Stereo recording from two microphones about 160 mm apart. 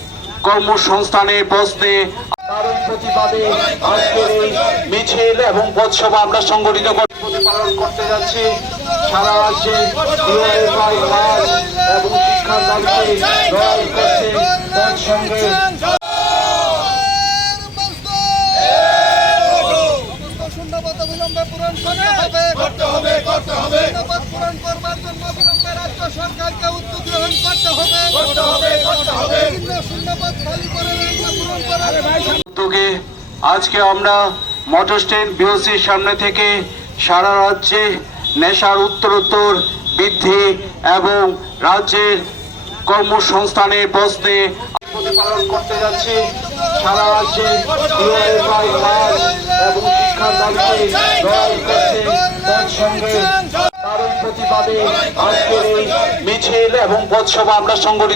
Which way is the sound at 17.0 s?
Centre (ahead or behind).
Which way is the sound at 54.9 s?
Centre (ahead or behind).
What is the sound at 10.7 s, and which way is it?
A man's voice, 20° left (ahead or behind).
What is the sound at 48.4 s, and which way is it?
A man's voice, 20° left (ahead or behind).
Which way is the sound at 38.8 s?
15° left (ahead or behind).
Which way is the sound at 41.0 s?
15° left (ahead or behind).